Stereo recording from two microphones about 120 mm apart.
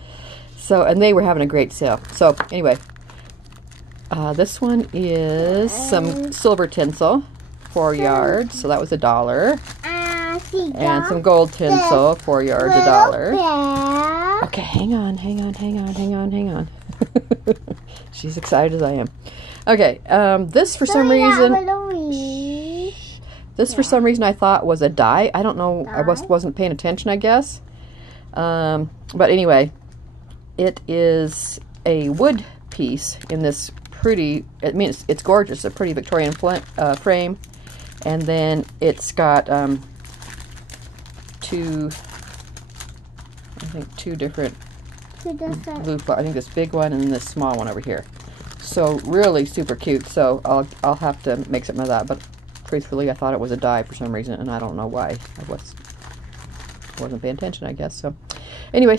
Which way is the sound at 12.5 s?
20° right (ahead or behind).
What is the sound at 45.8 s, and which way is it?
Speech, 50° right (ahead or behind).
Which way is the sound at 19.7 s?
40° right (ahead or behind).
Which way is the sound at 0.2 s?
45° right (ahead or behind).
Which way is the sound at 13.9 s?
25° right (ahead or behind).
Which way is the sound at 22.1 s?
35° right (ahead or behind).